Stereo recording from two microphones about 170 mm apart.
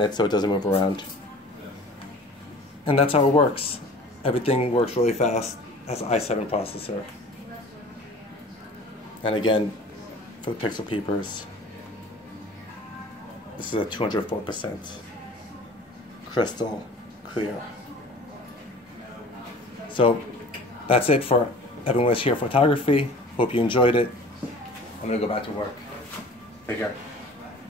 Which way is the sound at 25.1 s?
35° left (ahead or behind).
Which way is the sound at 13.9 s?
25° left (ahead or behind).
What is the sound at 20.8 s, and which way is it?
Speech, 35° left (ahead or behind).